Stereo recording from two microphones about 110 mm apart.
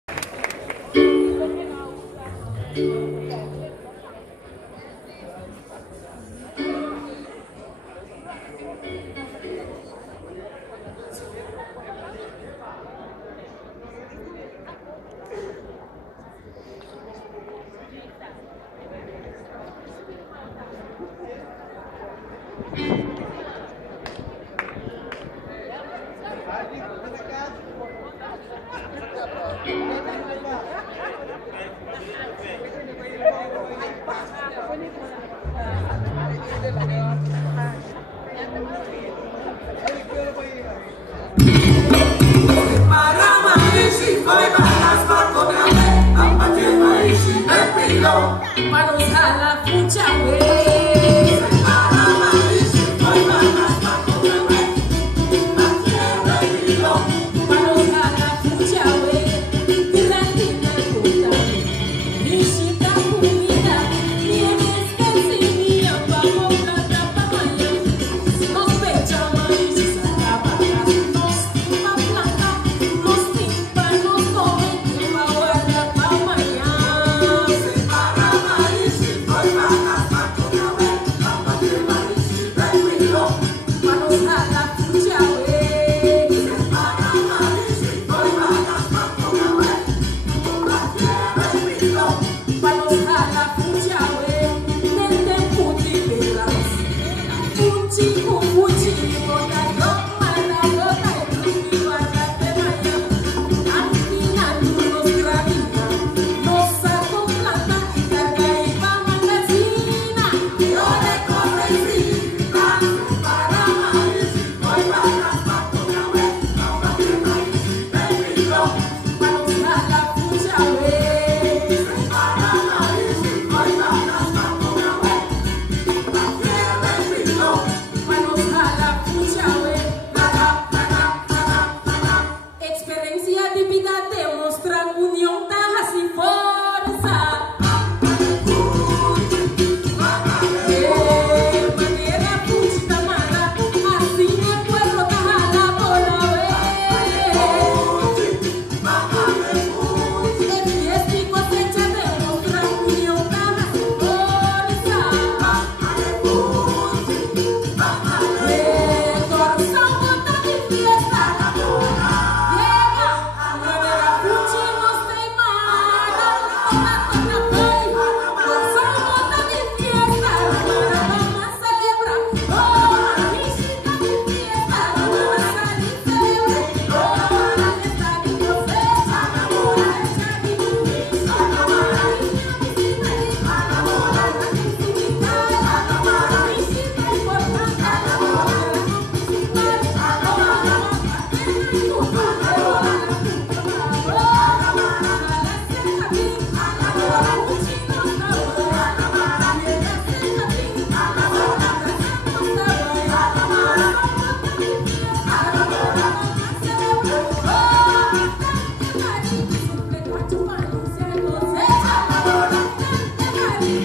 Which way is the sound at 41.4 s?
15° left (ahead or behind).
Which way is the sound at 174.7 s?
30° right (ahead or behind).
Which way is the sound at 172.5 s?
30° right (ahead or behind).